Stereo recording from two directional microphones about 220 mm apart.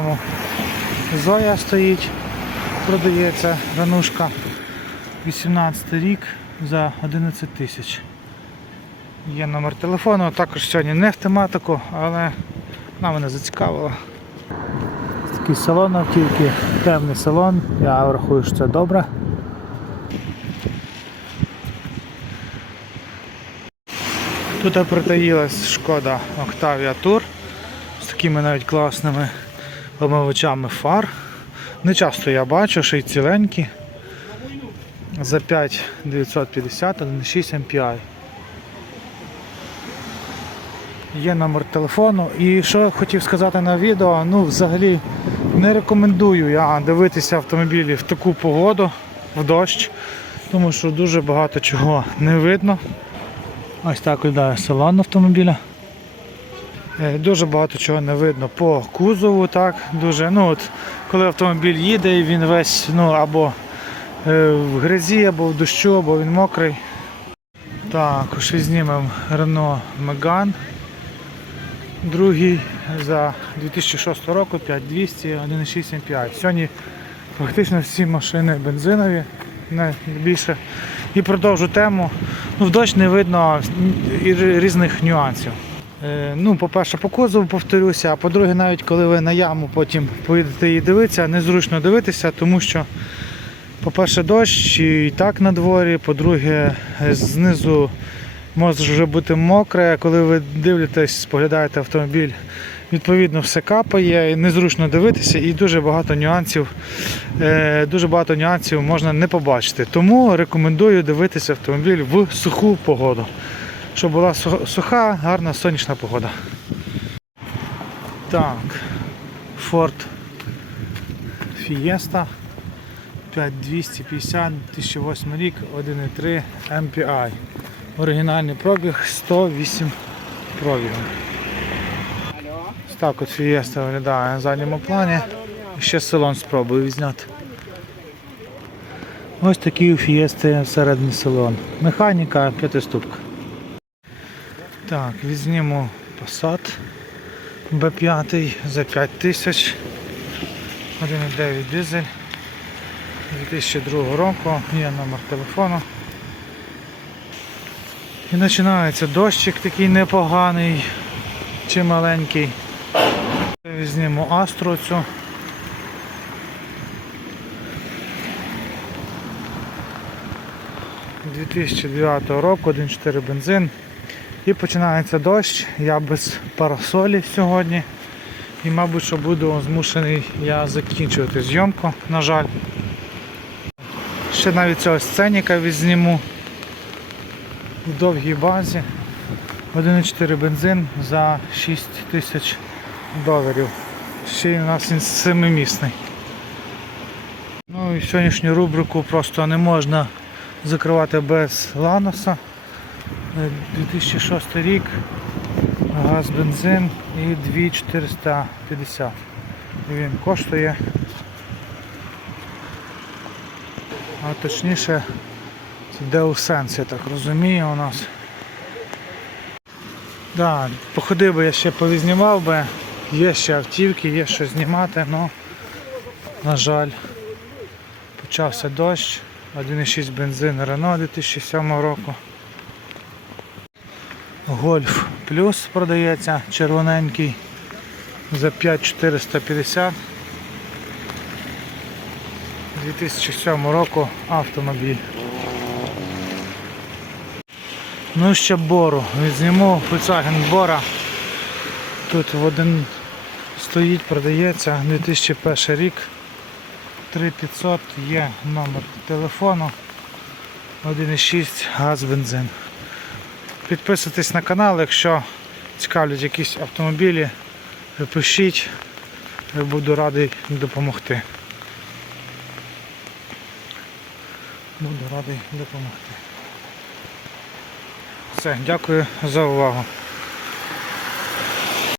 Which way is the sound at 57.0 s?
Centre (ahead or behind).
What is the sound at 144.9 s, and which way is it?
Speech, centre (ahead or behind).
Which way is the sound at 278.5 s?
10° left (ahead or behind).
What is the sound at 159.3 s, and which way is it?
Speech, 15° right (ahead or behind).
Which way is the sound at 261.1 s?
Centre (ahead or behind).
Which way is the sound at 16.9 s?
20° left (ahead or behind).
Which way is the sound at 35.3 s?
15° left (ahead or behind).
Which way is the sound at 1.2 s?
15° left (ahead or behind).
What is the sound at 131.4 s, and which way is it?
Vehicle, 35° left (ahead or behind).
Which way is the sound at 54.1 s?
10° left (ahead or behind).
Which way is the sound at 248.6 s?
15° left (ahead or behind).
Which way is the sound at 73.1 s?
20° left (ahead or behind).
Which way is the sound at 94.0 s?
5° left (ahead or behind).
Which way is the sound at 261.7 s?
15° left (ahead or behind).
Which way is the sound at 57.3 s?
10° left (ahead or behind).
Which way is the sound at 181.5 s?
5° left (ahead or behind).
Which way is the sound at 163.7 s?
10° left (ahead or behind).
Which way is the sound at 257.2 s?
25° left (ahead or behind).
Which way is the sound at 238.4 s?
10° left (ahead or behind).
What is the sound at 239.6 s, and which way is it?
Speech, 10° right (ahead or behind).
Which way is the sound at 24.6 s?
5° left (ahead or behind).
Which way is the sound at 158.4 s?
5° left (ahead or behind).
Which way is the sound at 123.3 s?
25° left (ahead or behind).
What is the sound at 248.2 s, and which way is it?
Speech, 5° left (ahead or behind).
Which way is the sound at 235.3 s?
15° left (ahead or behind).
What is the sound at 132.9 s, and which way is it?
Speech, 5° right (ahead or behind).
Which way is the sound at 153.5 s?
Centre (ahead or behind).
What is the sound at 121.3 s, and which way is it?
Speech, 20° left (ahead or behind).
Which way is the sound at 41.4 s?
25° left (ahead or behind).